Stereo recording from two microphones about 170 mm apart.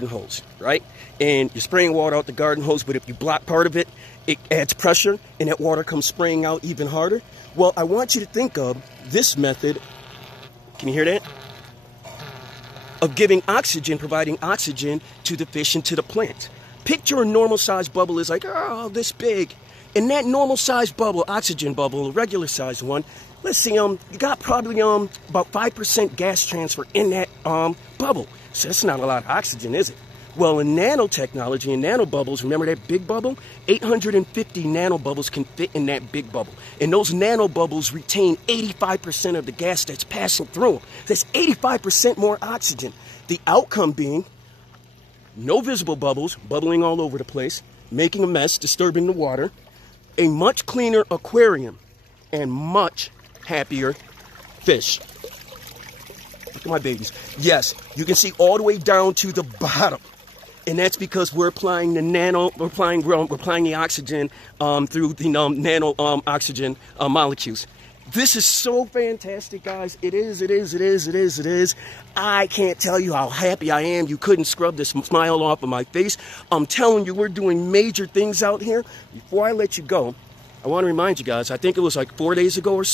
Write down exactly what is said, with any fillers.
the hose, right? And you're spraying water out the garden hose, but if you block part of it, it adds pressure and that water comes spraying out even harder. Well, I want you to think of this method, can you hear that? Of giving oxygen, providing oxygen to the fish and to the plant. Picture a normal sized bubble is like, oh, this big. And that normal sized bubble, oxygen bubble, a regular sized one, let's see, um, you got probably um about five percent gas transfer in that um bubble. So that's not a lot of oxygen, is it? Well, in nanotechnology and nanobubbles, remember that big bubble? eight hundred fifty nanobubbles can fit in that big bubble. And those nanobubbles retain eighty-five percent of the gas that's passing through them. That's eighty-five percent more oxygen. The outcome being no visible bubbles bubbling all over the place, making a mess, disturbing the water, a much cleaner aquarium, and much happier fish. Look at my babies. Yes, you can see all the way down to the bottom. And that's because we're applying the nano, we're applying, we're applying the oxygen um, through the um, nano um, oxygen uh, molecules. This is so fantastic, guys. It is, it is, it is, it is, it is. I can't tell you how happy I am. You couldn't scrub this smile off of my face. I'm telling you, we're doing major things out here. Before I let you go, I want to remind you guys, I think it was like four days ago or so.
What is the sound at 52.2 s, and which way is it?
Speech, 20° right (ahead or behind).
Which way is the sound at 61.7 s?
15° right (ahead or behind).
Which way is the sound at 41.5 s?
15° left (ahead or behind).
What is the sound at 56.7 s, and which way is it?
Speech, 15° left (ahead or behind).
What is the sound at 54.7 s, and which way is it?
Speech, 30° left (ahead or behind).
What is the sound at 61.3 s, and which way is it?
Speech, 35° right (ahead or behind).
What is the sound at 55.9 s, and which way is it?
Trickle, 45° right (ahead or behind).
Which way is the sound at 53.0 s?
Centre (ahead or behind).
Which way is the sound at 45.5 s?
10° left (ahead or behind).